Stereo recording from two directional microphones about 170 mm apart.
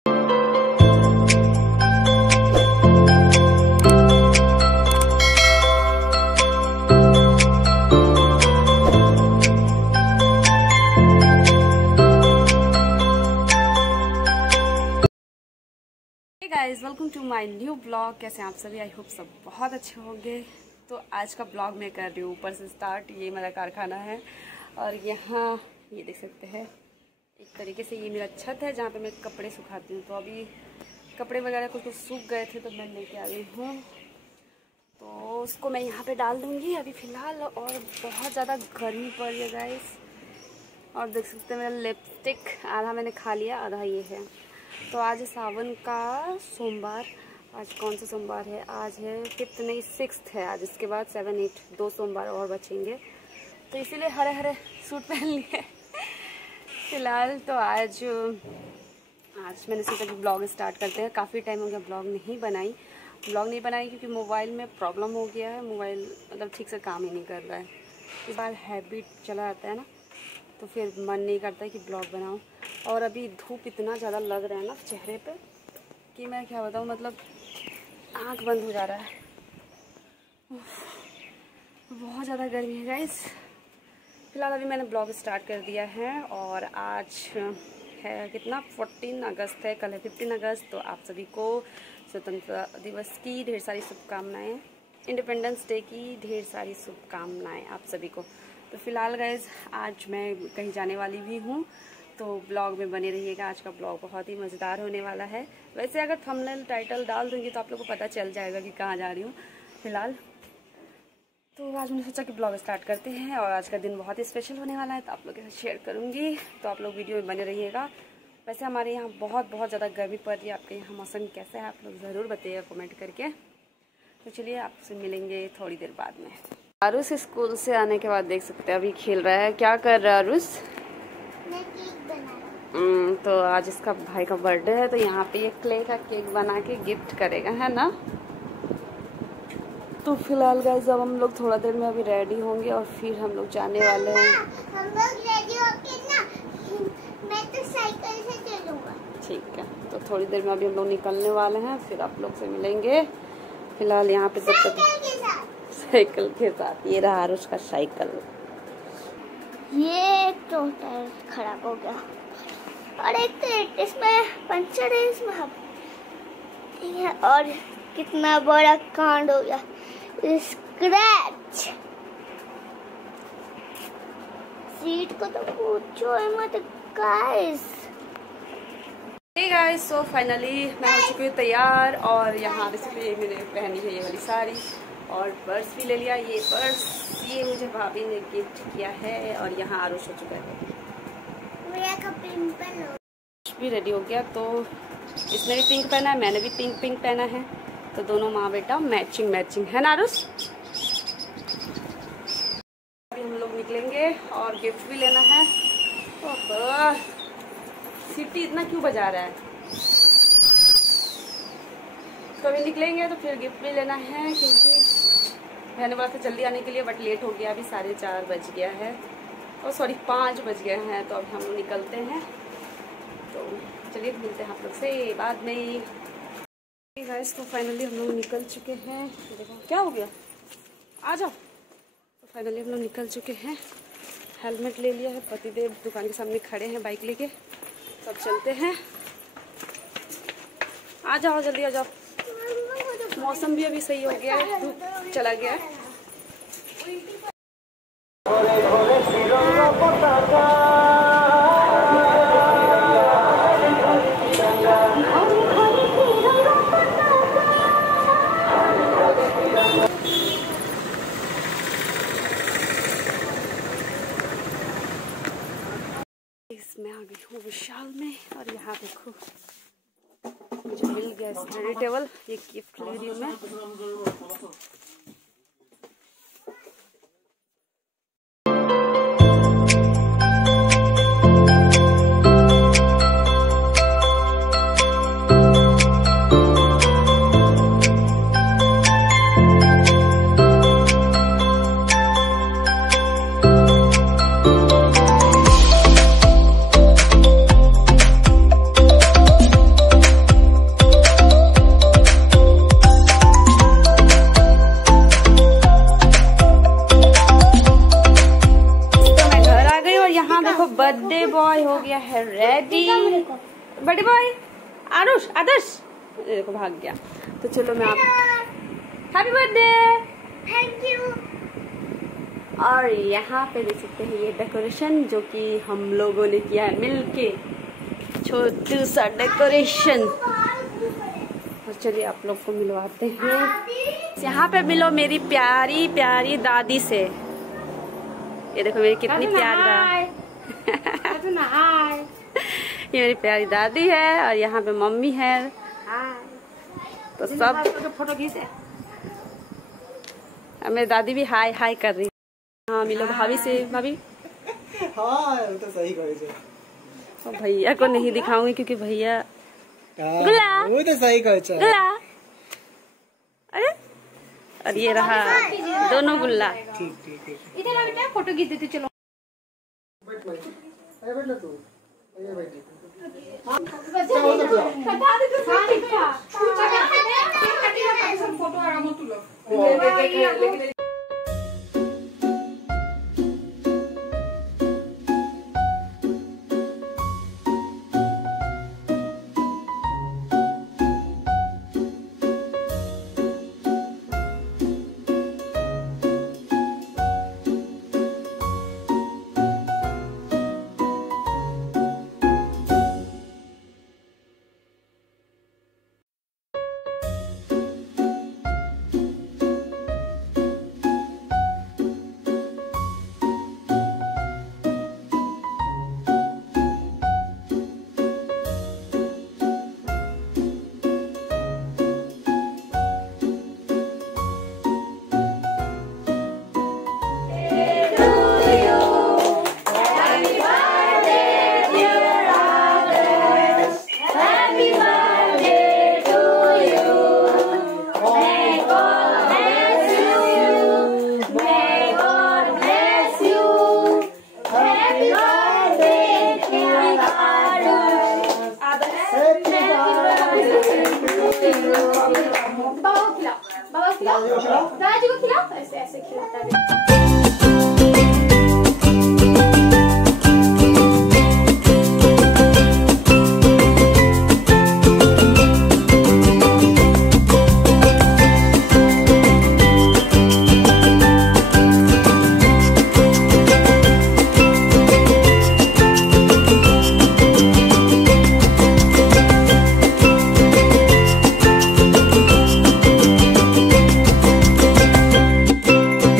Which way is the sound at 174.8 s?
Centre (ahead or behind).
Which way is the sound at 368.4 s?
15° right (ahead or behind).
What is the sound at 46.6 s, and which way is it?
Speech, 5° left (ahead or behind).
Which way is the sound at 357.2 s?
20° right (ahead or behind).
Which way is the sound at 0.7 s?
Centre (ahead or behind).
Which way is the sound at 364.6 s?
5° right (ahead or behind).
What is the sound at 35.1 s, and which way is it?
A woman's voice, 5° left (ahead or behind).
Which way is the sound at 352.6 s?
Centre (ahead or behind).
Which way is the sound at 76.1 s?
5° right (ahead or behind).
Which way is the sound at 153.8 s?
15° right (ahead or behind).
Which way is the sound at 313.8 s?
10° left (ahead or behind).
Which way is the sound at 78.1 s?
Centre (ahead or behind).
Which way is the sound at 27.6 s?
10° right (ahead or behind).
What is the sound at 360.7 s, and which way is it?
A woman's voice, 70° right (ahead or behind).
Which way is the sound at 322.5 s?
10° right (ahead or behind).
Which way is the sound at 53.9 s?
10° right (ahead or behind).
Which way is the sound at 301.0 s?
Centre (ahead or behind).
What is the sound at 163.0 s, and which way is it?
A child's voice, 5° right (ahead or behind).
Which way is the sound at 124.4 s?
5° right (ahead or behind).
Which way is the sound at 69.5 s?
5° right (ahead or behind).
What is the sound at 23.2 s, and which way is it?
A woman's voice, 5° right (ahead or behind).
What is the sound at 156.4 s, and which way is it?
Speech, 25° right (ahead or behind).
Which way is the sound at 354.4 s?
35° right (ahead or behind).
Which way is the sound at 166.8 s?
Centre (ahead or behind).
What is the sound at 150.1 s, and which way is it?
Speech, 15° right (ahead or behind).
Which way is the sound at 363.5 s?
10° right (ahead or behind).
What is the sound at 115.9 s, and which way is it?
A woman's voice, 10° right (ahead or behind).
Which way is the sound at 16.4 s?
Centre (ahead or behind).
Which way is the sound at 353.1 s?
5° left (ahead or behind).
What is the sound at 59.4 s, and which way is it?
A woman's voice, 10° right (ahead or behind).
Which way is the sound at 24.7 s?
30° right (ahead or behind).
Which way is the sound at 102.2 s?
5° right (ahead or behind).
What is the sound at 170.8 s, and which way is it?
A child's voice, 10° right (ahead or behind).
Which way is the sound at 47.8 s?
10° right (ahead or behind).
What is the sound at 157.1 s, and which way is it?
Speech, 5° right (ahead or behind).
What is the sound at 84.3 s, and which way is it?
A woman's voice, 5° right (ahead or behind).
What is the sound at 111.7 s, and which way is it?
A man's voice, 10° right (ahead or behind).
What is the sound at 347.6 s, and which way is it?
Speech, 30° right (ahead or behind).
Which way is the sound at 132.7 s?
10° left (ahead or behind).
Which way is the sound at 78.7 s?
10° right (ahead or behind).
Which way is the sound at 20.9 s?
Centre (ahead or behind).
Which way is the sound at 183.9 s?
Centre (ahead or behind).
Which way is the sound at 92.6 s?
Centre (ahead or behind).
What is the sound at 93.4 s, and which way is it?
A man's voice, 5° right (ahead or behind).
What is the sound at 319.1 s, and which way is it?
A woman's voice, 5° right (ahead or behind).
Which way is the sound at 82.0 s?
5° right (ahead or behind).